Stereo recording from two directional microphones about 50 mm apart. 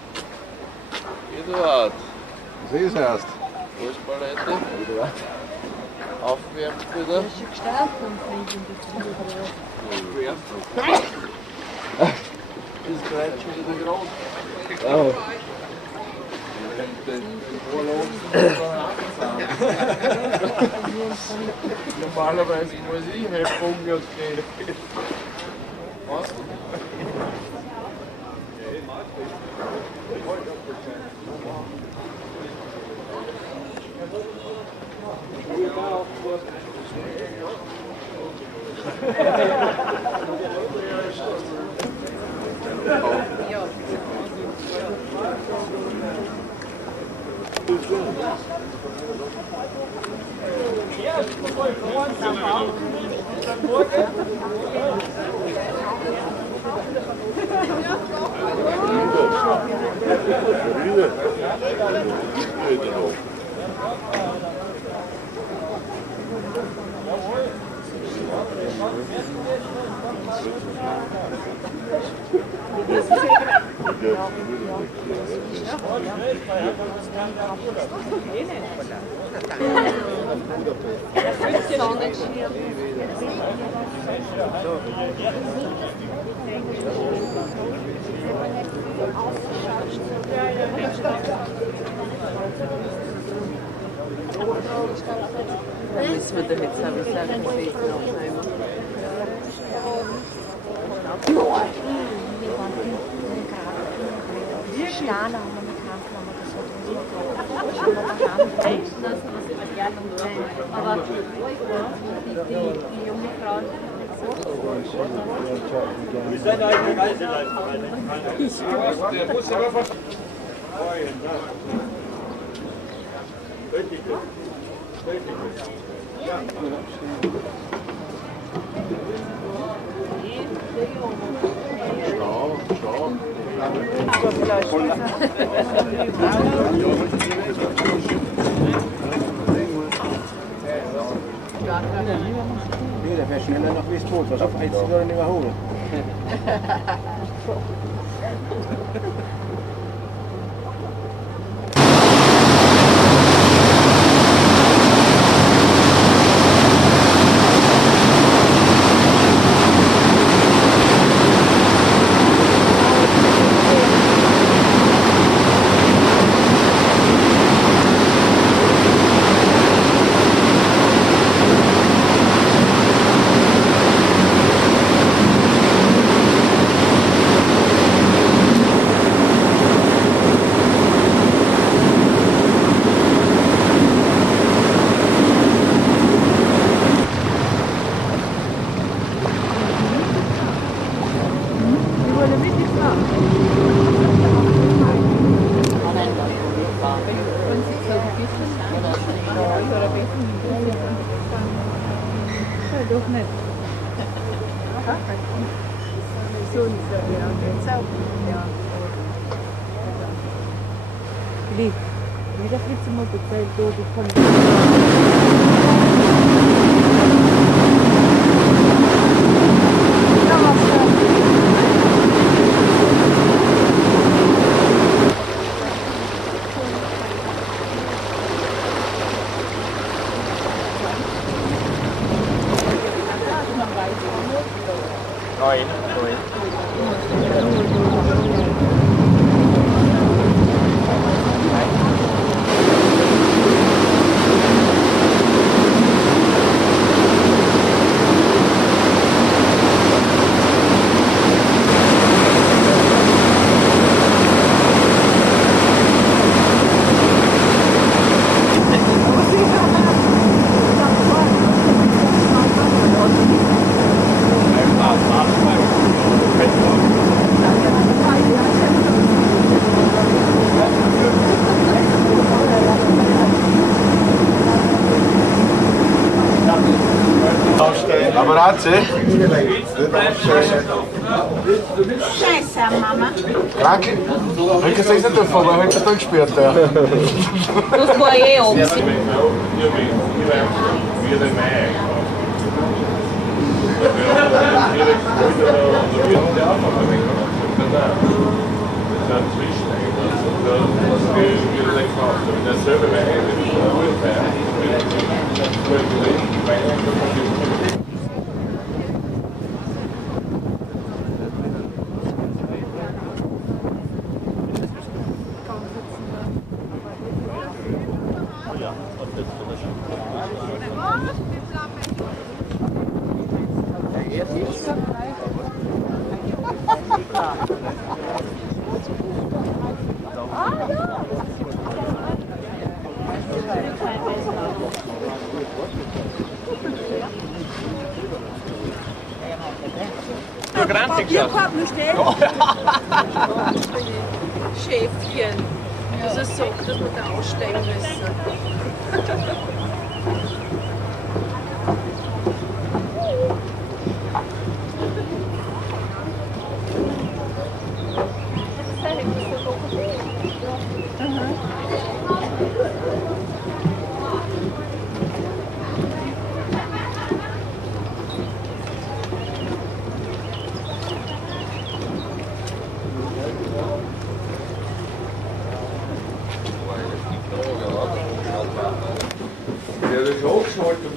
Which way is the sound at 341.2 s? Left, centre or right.
Left.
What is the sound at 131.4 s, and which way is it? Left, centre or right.
Speech, right.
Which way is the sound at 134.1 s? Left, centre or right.
Left.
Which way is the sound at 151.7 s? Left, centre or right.
Centre.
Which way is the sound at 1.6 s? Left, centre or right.
Centre.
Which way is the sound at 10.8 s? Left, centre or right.
Centre.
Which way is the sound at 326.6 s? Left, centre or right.
Centre.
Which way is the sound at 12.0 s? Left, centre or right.
Centre.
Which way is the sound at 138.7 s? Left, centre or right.
Left.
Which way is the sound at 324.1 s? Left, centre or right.
Right.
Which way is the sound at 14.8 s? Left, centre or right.
Centre.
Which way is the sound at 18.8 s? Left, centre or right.
Centre.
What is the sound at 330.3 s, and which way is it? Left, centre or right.
Boat, centre.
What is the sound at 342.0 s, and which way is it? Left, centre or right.
Speech, centre.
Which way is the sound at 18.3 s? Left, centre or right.
Left.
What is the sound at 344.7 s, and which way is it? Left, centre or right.
Speech, centre.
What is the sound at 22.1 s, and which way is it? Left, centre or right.
Speech, centre.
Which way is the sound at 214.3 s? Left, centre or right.
Right.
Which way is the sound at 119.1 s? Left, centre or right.
Left.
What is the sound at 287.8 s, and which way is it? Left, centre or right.
Speech, centre.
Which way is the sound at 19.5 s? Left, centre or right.
Centre.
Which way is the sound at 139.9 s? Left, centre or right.
Left.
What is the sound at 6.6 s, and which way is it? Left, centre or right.
Speech, centre.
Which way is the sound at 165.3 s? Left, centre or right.
Centre.